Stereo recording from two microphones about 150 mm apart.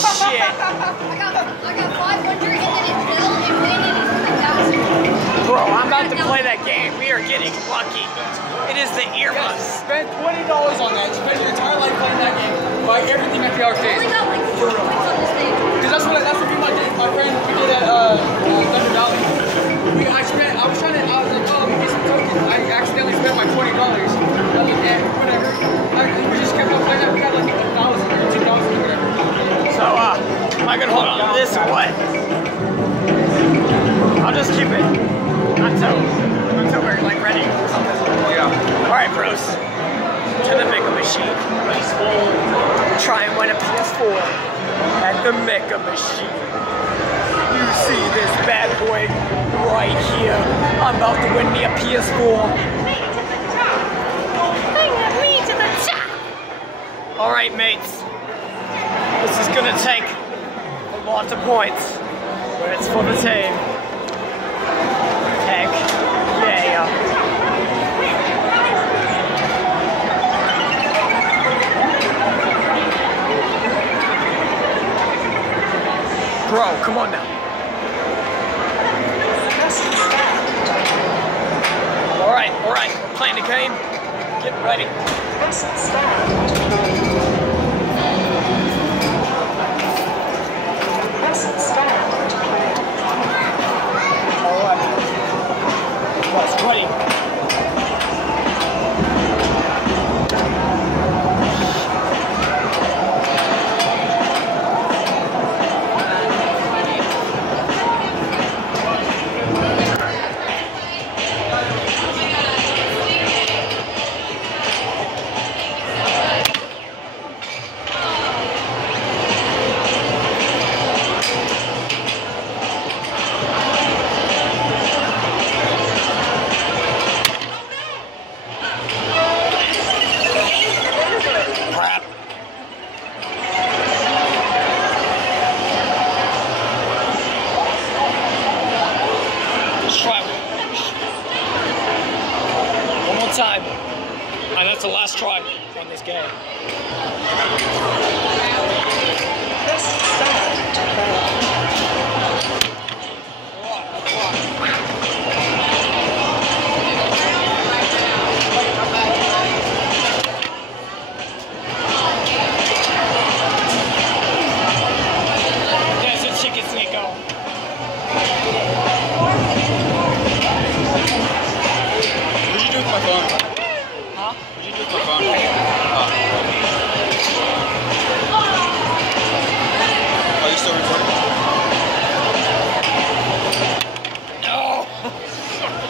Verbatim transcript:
Shit. I got, I got five hundred and then it fell and then it is one thousand. Bro, I'm about to play that game. We are getting lucky. It is the earmuffs. Yes, spend twenty dollars on that. Spend your entire life playing that game. Buy everything at the arcade. I only got like four points on this thing. Because that's what that's what me and my, my friend we did at uh, Thunder Valley. We, I spent, I was trying to, I was like, oh, we get some tokens. I accidentally spent my twenty dollars. I was like, eh, whatever. I, we just kept on playing that. We got like a thousand or two thousand or whatever. So, uh, am I gonna hold on to this or what? I'll just keep it until, until we're like ready or something. Yeah. Alright, bros. To the Mega Machine. Try and win a P S four at the Mega Machine. You see this bad boy right here. I'm about to win me a P S four. Bring me to the top. Alright, mates. This is gonna take a lot of points, but it's for the team. Heck yeah. Bro, come on now. Alright, alright, we're playing the game. Get ready. Alright. Let's ready. Time, and that's the last try on this game. There's a chicken snake go. My phone. Huh? What did you do with my phone? Oh. Are you still recording? No!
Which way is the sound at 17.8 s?
30° left (ahead or behind).